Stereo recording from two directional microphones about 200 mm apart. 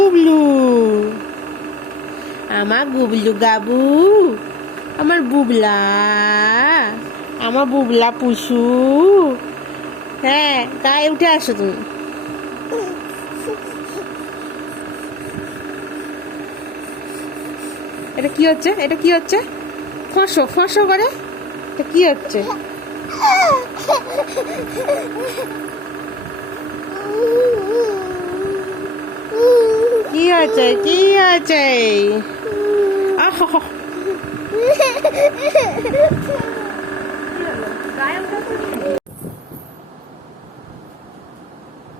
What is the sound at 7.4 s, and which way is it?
Speech, 30° left (ahead or behind).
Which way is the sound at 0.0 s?
40° left (ahead or behind).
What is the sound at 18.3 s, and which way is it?
Speech, 55° left (ahead or behind).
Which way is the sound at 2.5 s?
50° left (ahead or behind).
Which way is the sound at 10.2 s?
45° left (ahead or behind).